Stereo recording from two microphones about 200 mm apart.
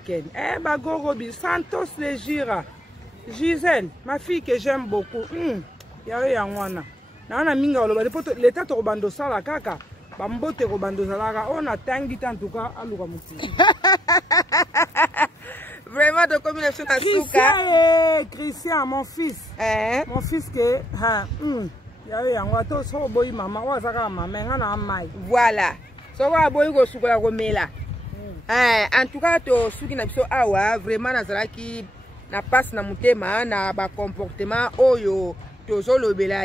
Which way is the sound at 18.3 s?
20° left (ahead or behind).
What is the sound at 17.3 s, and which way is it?
Speech, 5° left (ahead or behind).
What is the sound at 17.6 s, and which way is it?
Speech, 20° left (ahead or behind).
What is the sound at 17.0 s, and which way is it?
Speech, 25° left (ahead or behind).